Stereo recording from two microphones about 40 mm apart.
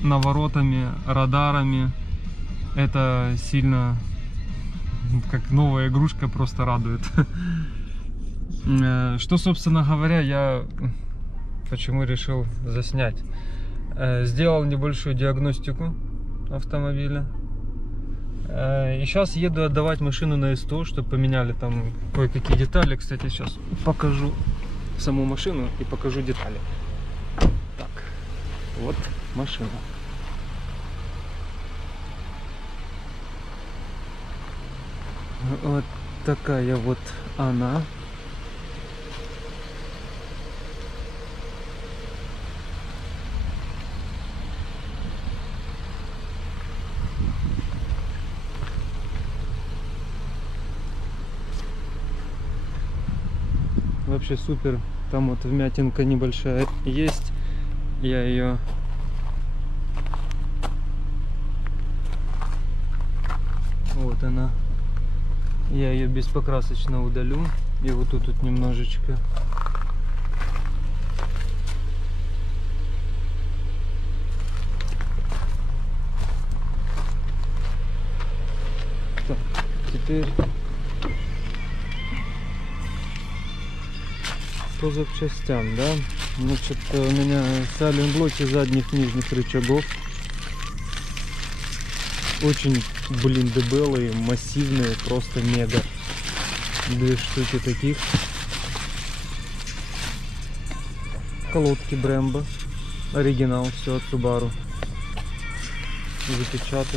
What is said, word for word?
наворотами, радарами. Это сильно, как новая игрушка, просто радует. Что, собственно говоря, я почему решил заснять. Сделал небольшую диагностику автомобиля. И сейчас еду отдавать машину на СТО, чтобы поменяли там кое-какие детали. Кстати, сейчас покажу саму машину и покажу детали. Так, вот машина. Вот такая вот она. Вообще супер. Там вот вмятинка небольшая есть. Я ее вот она. Я ее беспокрасочно удалю. И вот тут вот немножечко. Так, теперь по запчастям, да? Значит, у меня сайлент-блоки задних нижних рычагов. Очень, блин, дебелые, массивные, просто мега. Две штуки таких. Колодки Brembo. Оригинал, все от Subaru. Запечатан.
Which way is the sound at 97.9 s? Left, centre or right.
Right.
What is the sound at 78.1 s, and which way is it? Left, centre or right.
Vehicle, centre.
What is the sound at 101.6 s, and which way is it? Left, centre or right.
Speech, centre.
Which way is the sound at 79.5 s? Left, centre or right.
Centre.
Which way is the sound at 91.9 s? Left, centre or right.
Centre.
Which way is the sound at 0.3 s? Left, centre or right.
Right.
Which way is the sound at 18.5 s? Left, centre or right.
Right.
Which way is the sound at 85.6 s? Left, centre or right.
Centre.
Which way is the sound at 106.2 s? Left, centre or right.
Centre.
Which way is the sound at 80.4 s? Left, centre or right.
Centre.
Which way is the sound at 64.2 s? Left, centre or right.
Centre.